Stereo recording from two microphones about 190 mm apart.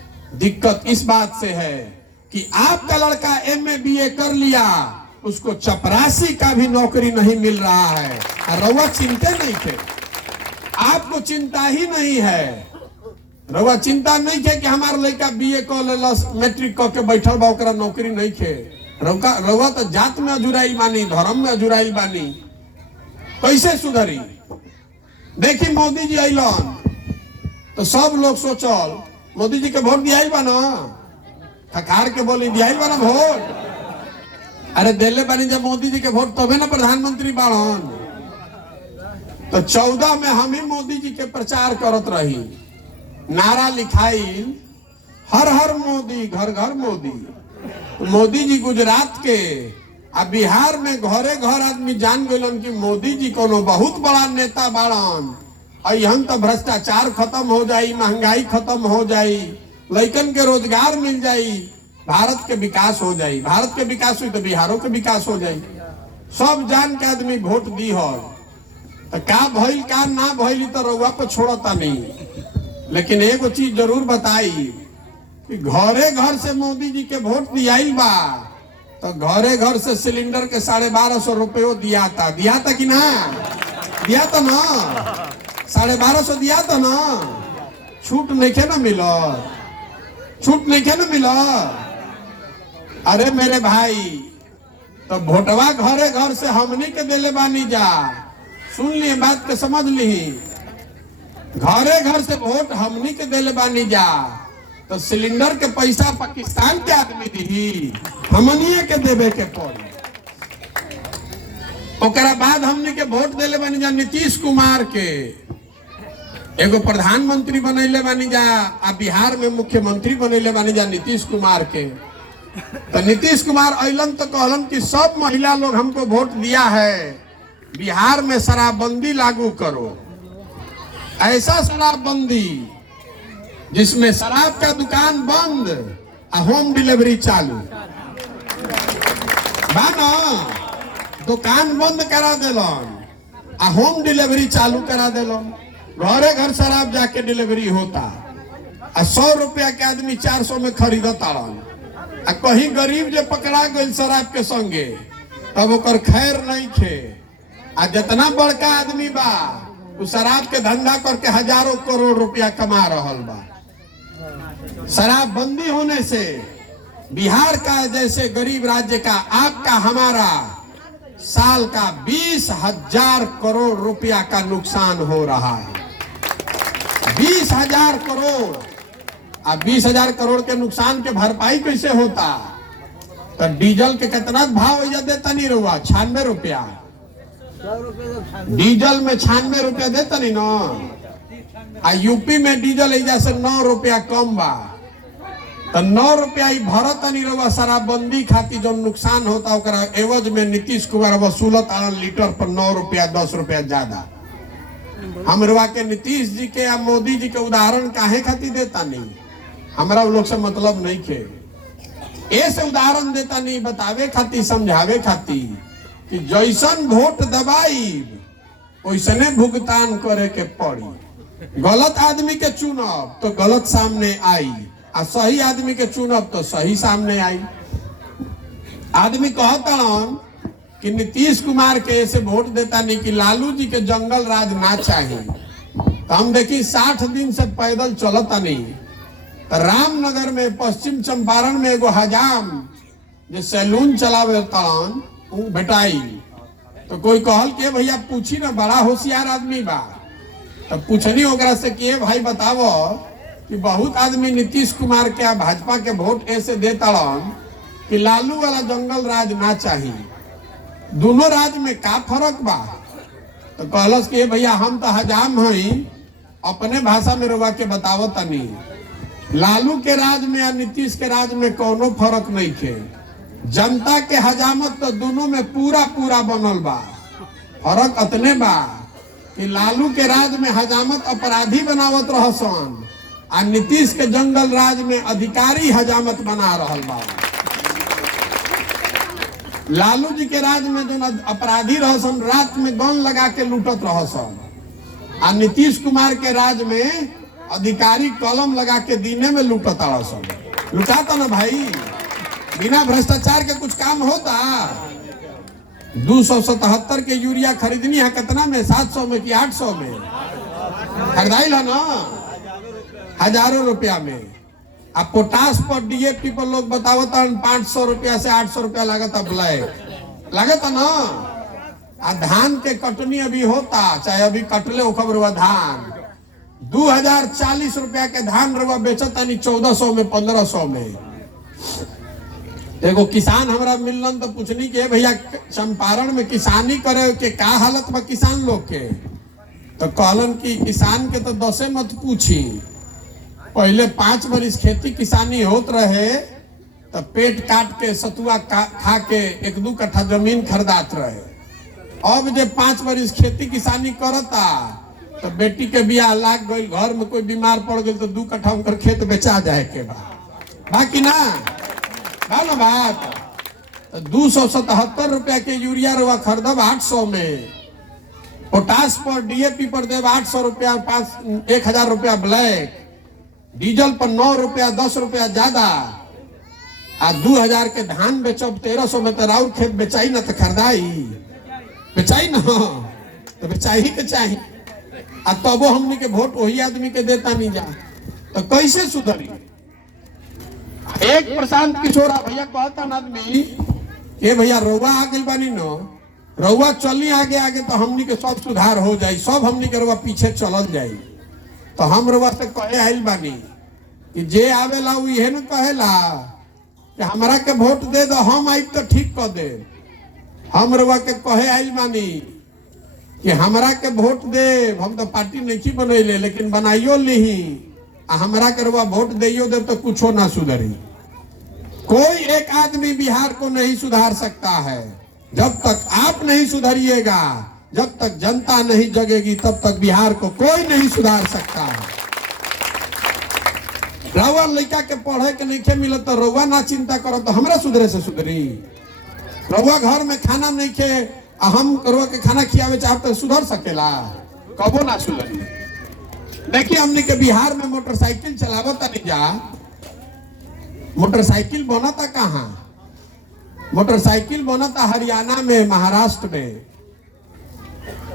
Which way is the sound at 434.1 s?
35° left (ahead or behind).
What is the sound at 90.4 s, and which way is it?
Speech, 35° left (ahead or behind).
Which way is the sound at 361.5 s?
10° right (ahead or behind).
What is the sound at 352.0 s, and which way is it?
A man's voice, 35° left (ahead or behind).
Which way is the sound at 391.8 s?
35° left (ahead or behind).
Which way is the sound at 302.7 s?
40° left (ahead or behind).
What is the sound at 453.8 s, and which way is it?
A man's voice, 35° left (ahead or behind).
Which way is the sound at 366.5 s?
35° left (ahead or behind).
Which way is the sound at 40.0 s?
35° left (ahead or behind).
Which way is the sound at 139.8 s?
40° left (ahead or behind).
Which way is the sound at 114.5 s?
60° left (ahead or behind).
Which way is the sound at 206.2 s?
40° left (ahead or behind).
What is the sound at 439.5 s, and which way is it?
A man's voice, 35° left (ahead or behind).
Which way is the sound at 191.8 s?
35° left (ahead or behind).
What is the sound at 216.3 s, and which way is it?
Speech, 35° left (ahead or behind).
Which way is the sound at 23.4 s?
35° left (ahead or behind).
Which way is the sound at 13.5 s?
35° left (ahead or behind).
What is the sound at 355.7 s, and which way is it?
A man's voice, 35° left (ahead or behind).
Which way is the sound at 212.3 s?
35° left (ahead or behind).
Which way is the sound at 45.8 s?
35° left (ahead or behind).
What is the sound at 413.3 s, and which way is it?
Speech, 35° left (ahead or behind).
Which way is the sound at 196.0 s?
35° left (ahead or behind).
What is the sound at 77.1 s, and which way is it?
Speech, 35° left (ahead or behind).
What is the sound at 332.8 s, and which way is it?
A man's voice, 35° left (ahead or behind).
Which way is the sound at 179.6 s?
35° left (ahead or behind).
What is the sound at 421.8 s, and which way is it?
Speech, 35° left (ahead or behind).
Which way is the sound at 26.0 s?
35° left (ahead or behind).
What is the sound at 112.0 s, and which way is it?
A man's voice, 50° left (ahead or behind).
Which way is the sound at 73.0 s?
35° left (ahead or behind).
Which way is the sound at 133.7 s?
60° left (ahead or behind).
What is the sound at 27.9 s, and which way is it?
Speech, 35° left (ahead or behind).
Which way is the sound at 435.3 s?
35° left (ahead or behind).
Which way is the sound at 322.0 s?
35° left (ahead or behind).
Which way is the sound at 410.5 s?
35° left (ahead or behind).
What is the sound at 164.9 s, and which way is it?
A man's voice, 40° left (ahead or behind).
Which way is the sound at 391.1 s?
15° left (ahead or behind).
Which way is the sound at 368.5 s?
35° left (ahead or behind).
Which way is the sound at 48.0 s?
35° left (ahead or behind).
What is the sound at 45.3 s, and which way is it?
Speech, 35° left (ahead or behind).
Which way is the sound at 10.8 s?
35° left (ahead or behind).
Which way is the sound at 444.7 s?
15° left (ahead or behind).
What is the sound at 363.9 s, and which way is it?
A man's voice, 35° left (ahead or behind).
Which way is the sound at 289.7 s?
35° left (ahead or behind).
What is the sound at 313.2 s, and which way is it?
A man's voice, 35° left (ahead or behind).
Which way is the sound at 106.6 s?
35° left (ahead or behind).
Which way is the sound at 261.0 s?
35° left (ahead or behind).